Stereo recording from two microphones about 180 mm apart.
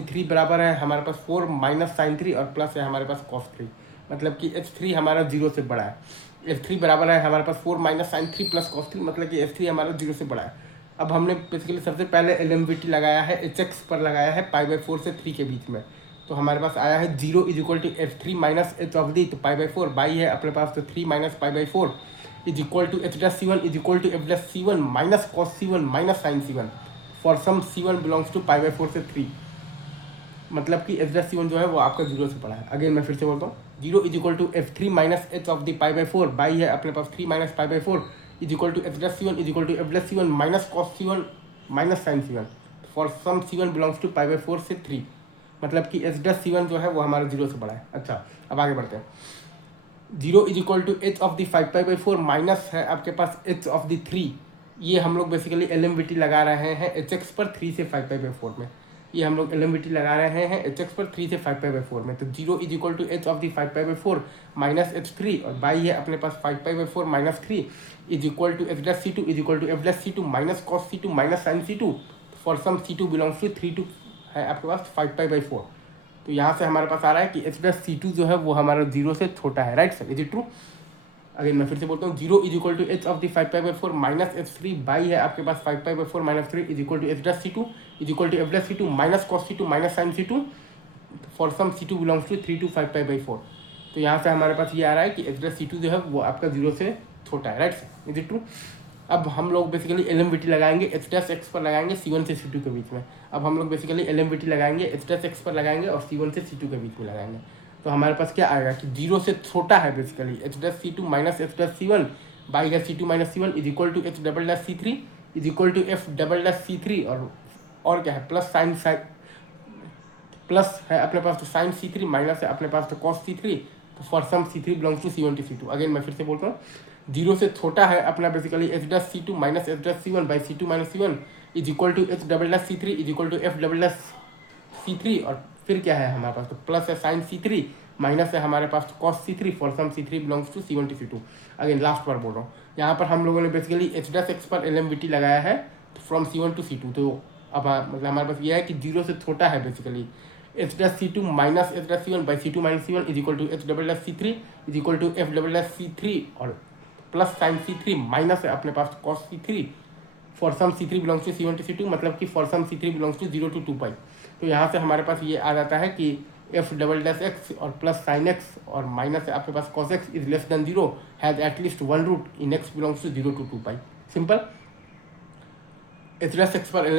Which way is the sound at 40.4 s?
30° right (ahead or behind).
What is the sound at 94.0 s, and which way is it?
Speech, 35° right (ahead or behind).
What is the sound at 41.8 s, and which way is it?
Speech, 45° right (ahead or behind).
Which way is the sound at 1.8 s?
45° right (ahead or behind).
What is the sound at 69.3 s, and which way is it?
Speech, 40° right (ahead or behind).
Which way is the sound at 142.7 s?
30° right (ahead or behind).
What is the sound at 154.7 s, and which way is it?
Speech, 45° right (ahead or behind).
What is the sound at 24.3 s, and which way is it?
Speech, 30° right (ahead or behind).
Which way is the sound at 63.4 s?
45° right (ahead or behind).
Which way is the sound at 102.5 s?
45° right (ahead or behind).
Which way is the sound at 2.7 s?
30° right (ahead or behind).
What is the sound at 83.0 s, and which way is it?
Speech, 45° right (ahead or behind).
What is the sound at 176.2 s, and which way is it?
Speech, 40° right (ahead or behind).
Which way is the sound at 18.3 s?
30° right (ahead or behind).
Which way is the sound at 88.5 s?
35° right (ahead or behind).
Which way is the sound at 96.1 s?
40° right (ahead or behind).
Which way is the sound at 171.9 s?
40° right (ahead or behind).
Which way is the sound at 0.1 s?
45° right (ahead or behind).